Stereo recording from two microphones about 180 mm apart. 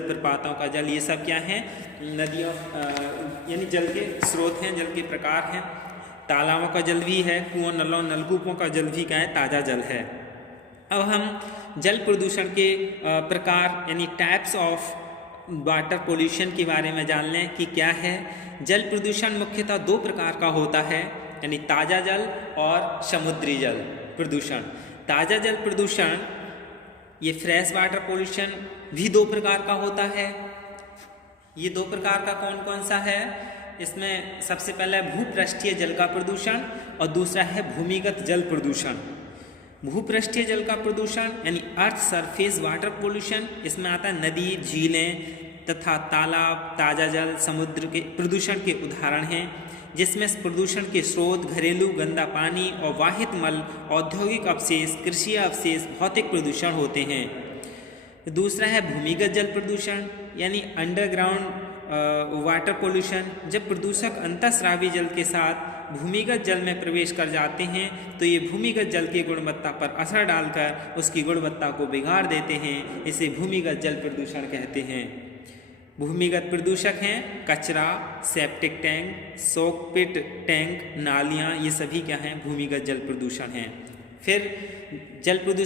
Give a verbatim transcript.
जलप्रपातों का जल, ये सब क्या है? नदियों यानी जल के स्रोत हैं, जल के प्रकार हैं। तालाबों का जल भी है, कुओं नलों नलकूपों का जल भी क्या है? ताज़ा जल है। अब हम जल प्रदूषण के प्रकार यानी टाइप्स ऑफ वाटर पोल्यूशन के बारे में जान लें कि क्या है। जल प्रदूषण मुख्यतः दो प्रकार का होता है, यानी ताज़ा जल और समुद्री जल प्रदूषण। ताज़ा जल प्रदूषण ये फ्रेश वाटर पोल्यूशन भी दो प्रकार का होता है। ये दो प्रकार का कौन कौन सा है? इसमें सबसे पहला भूपृष्ठीय जल का प्रदूषण और दूसरा है भूमिगत जल प्रदूषण। भूपृष्ठीय जल का प्रदूषण यानी अर्थ सरफेस वाटर पोल्यूशन, इसमें आता है नदी, झीलें तथा तालाब, ताज़ा जल, समुद्र के प्रदूषण के उदाहरण हैं, जिसमें प्रदूषण के स्रोत घरेलू गंदा पानी और वाहित मल, औद्योगिक अवशेष, कृषि अवशेष, भौतिक प्रदूषण होते हैं। दूसरा है भूमिगत जल प्रदूषण यानी अंडरग्राउंड वाटर पोल्यूशन। जब प्रदूषक अंतःस्रावी जल के साथ भूमिगत जल में प्रवेश कर जाते हैं तो ये भूमिगत जल की गुणवत्ता पर असर डालकर उसकी गुणवत्ता को बिगाड़ देते हैं। इसे भूमिगत जल प्रदूषण कहते हैं। भूमिगत प्रदूषक हैं कचरा, सेप्टिक टैंक, सोकपिट टैंक, नालियाँ, ये सभी क्या हैं? भूमिगत जल प्रदूषण हैं। फिर जल प्रदूषण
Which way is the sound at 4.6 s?
50° left (ahead or behind).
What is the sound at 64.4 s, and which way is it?
A man's voice, 50° left (ahead or behind).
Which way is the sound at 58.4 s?
50° left (ahead or behind).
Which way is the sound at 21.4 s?
45° left (ahead or behind).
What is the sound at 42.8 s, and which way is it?
A man's voice, 45° left (ahead or behind).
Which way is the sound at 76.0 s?
45° left (ahead or behind).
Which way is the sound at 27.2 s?
50° left (ahead or behind).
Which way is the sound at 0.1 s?
45° left (ahead or behind).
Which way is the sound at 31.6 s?
50° left (ahead or behind).